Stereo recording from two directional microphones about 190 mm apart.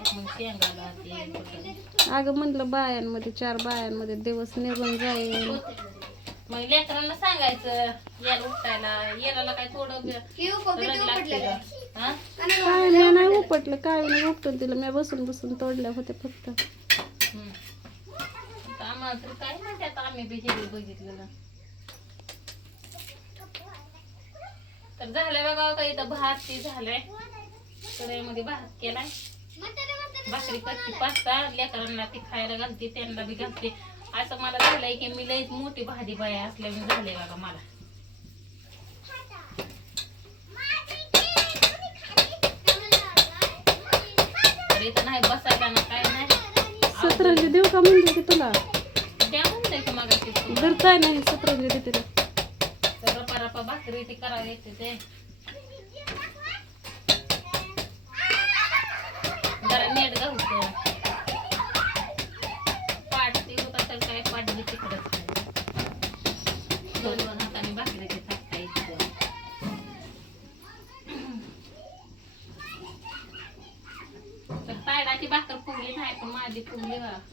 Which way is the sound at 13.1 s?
20° right (ahead or behind).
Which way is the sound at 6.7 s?
10° right (ahead or behind).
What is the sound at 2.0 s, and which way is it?
Speech, 20° right (ahead or behind).